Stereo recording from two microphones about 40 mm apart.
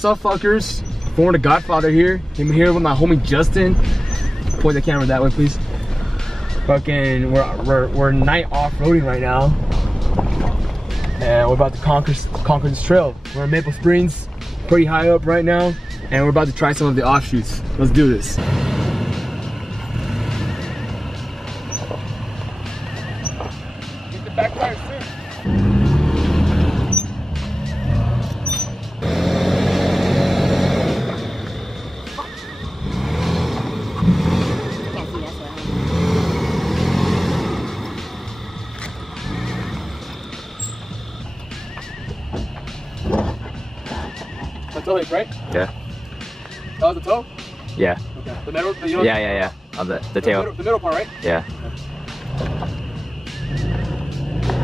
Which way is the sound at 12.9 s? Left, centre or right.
Centre.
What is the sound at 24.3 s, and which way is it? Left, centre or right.
Vehicle, centre.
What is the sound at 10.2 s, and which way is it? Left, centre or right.
Boat, left.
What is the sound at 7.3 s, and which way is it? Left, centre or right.
Speech, centre.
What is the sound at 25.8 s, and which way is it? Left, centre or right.
Vehicle, centre.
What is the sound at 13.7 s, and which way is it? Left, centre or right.
Speech, right.